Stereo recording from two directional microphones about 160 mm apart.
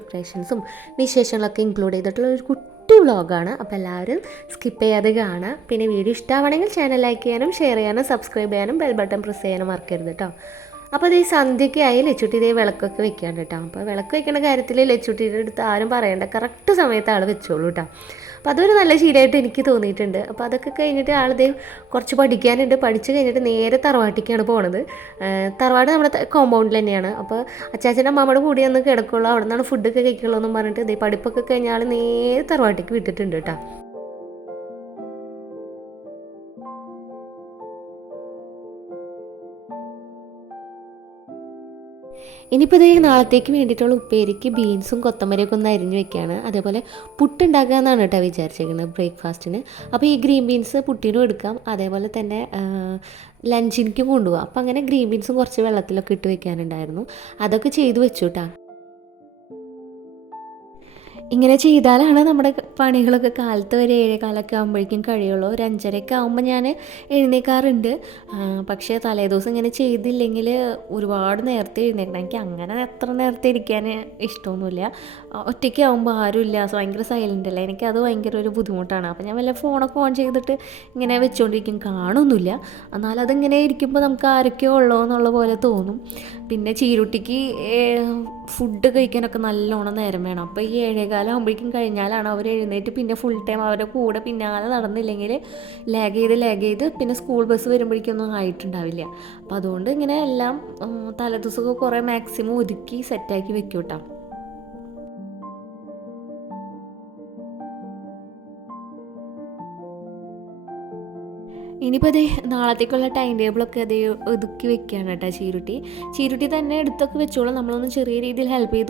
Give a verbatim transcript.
ഡെക്കറേഷൻസും വിശേഷങ്ങളൊക്കെ ഇൻക്ലൂഡ് ചെയ്തിട്ടുള്ള ഒരു കുട്ടി വ്ളോഗാണ്. അപ്പോൾ എല്ലാവരും സ്കിപ്പ് ചെയ്യാതെ കാണുക. പിന്നെ വീഡിയോ ഇഷ്ടമാണെങ്കിൽ ചാനൽ ലൈക്ക് ചെയ്യാനും ഷെയർ ചെയ്യാനും സബ്സ്ക്രൈബ് ചെയ്യാനും ബെൽ ബട്ടൺ പ്രസ് ചെയ്യാനും മറക്കരുത് കേട്ടോ. അപ്പോൾ ഇത് ഈ സന്ധ്യയ്ക്കായി ലച്ചുട്ടി ഇതേ വിളക്കൊക്കെ വെക്കാൻ കേട്ടോ. അപ്പോൾ വിളക്ക് വെക്കുന്ന കാര്യത്തിൽ ലച്ചുട്ടിയുടെ അടുത്ത് ആരും പറയേണ്ട, കറക്റ്റ് സമയത്ത് ആൾ വെച്ചോളൂ കേട്ടോ. അപ്പോൾ അതൊരു നല്ല ശീലമായിട്ട് എനിക്ക് തോന്നിയിട്ടുണ്ട്. അപ്പോൾ അതൊക്കെ കഴിഞ്ഞിട്ട് ആളിതേ കുറച്ച് പഠിക്കാനുണ്ട്. പഠിച്ച് കഴിഞ്ഞിട്ട് നേരെ തറവാട്ടിക്കാണ് പോണത്. തറവാട് നമ്മുടെ കോമ്പൗണ്ടിൽ തന്നെയാണ്. അപ്പോൾ അച്ചാച്ചൻ്റെ അമ്മയുടെ കൂടി ഒന്ന് കിടക്കുള്ളൂ, അവിടെ നിന്നാണ് ഫുഡൊക്കെ കഴിക്കുള്ളൂ എന്നും പറഞ്ഞിട്ട് ഇതേ പഠിപ്പൊക്കെ കഴിഞ്ഞാൽ ആൾ നേരെ തറവാട്ടിക്ക് വിട്ടിട്ടുണ്ട് കേട്ടോ. ഇനിയിപ്പോൾ ഇതേ നാളത്തേക്ക് വേണ്ടിയിട്ടുള്ള ഉപ്പേരിക്ക് ബീൻസും കൊത്തമരിയൊക്കെ ഒന്ന് അരിഞ്ഞ് വെക്കുകയാണ്. അതേപോലെ പുട്ടുണ്ടാക്കുക എന്നാണ് കേട്ടോ വിചാരിച്ചേക്കുന്നത് ബ്രേക്ക്ഫാസ്റ്റിന്. അപ്പോൾ ഈ ഗ്രീൻ ബീൻസ് പുട്ടിനും എടുക്കാം, അതേപോലെ തന്നെ ലഞ്ചിനും കൊണ്ടുപോകാം. അപ്പോൾ അങ്ങനെ ഗ്രീൻ ബീൻസും കുറച്ച് വെള്ളത്തിലൊക്കെ ഇട്ട് വെക്കാനുണ്ടായിരുന്നു. അതൊക്കെ ചെയ്ത് വെച്ചു കേട്ടോ. ഇങ്ങനെ ചെയ്താലാണ് നമ്മുടെ പണികളൊക്കെ കാലത്ത് ഒരു ഏഴേകാലൊക്കെ ആകുമ്പോഴേക്കും കഴിയുള്ളൂ. ഒരു അഞ്ചരയൊക്കെ ആകുമ്പോൾ ഞാൻ എഴുന്നേക്കാറുണ്ട്. പക്ഷേ തലേദിവസം ഇങ്ങനെ ചെയ്തില്ലെങ്കിൽ ഒരുപാട് നേരത്തെ എഴുന്നേക്കണം. എനിക്ക് അങ്ങനെ അത്ര നേരത്തെ ഇരിക്കാൻ ഇഷ്ടമൊന്നുമില്ല. ഒറ്റയ്ക്ക് ആകുമ്പോൾ ആരുമില്ല, ഭയങ്കര സൈലൻ്റ് അല്ല, എനിക്കത് ഭയങ്കര ഒരു ബുദ്ധിമുട്ടാണ്. അപ്പോൾ ഞാൻ വല്ല ഫോണൊക്കെ ഓൺ ചെയ്തിട്ട് ഇങ്ങനെ വെച്ചുകൊണ്ടിരിക്കും, കാണുമൊന്നുമില്ല. എന്നാലും അതിങ്ങനെ ഇരിക്കുമ്പോൾ നമുക്ക് ആരൊക്കെയോ ഉള്ളോ എന്നുള്ള പോലെ തോന്നും. പിന്നെ ചീരുട്ടിക്ക് ഫുഡ് കഴിക്കാനൊക്കെ നല്ലോണം നേരം വേണം. അപ്പോൾ ഈ ഏഴേകാലം ആകുമ്പോഴേക്കും കഴിഞ്ഞാലാണ് അവർ എഴുന്നേറ്റ് പിന്നെ ഫുൾ ടൈം അവരുടെ കൂടെ പിന്നാലെ നടന്നില്ലെങ്കിൽ ലാഗ് ചെയ്ത് ലാഗ് ചെയ്ത് പിന്നെ സ്കൂൾ ബസ് വരുമ്പോഴേക്കൊന്നും ആയിട്ടുണ്ടാവില്ല. അപ്പോൾ അതുകൊണ്ട് ഇങ്ങനെ എല്ലാം തലേദിവസമൊക്കെ കുറേ മാക്സിമം ഒതുക്കി സെറ്റാക്കി വെക്കും കേട്ടോ. ഇനിയിപ്പോൾ അതേ നാളത്തേക്കുള്ള ടൈം ടേബിളൊക്കെ അതേ ഒതുക്കി വെക്കുകയാണ് കേട്ടോ ചീരുട്ടി. ചീരുട്ടി തന്നെ എടുത്തൊക്കെ വെച്ചോളൂ, നമ്മളൊന്ന് ചെറിയ രീതിയിൽ ഹെൽപ്പ് ചെയ്ത്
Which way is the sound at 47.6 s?
45° right (ahead or behind).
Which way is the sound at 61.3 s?
40° right (ahead or behind).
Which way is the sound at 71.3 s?
40° right (ahead or behind).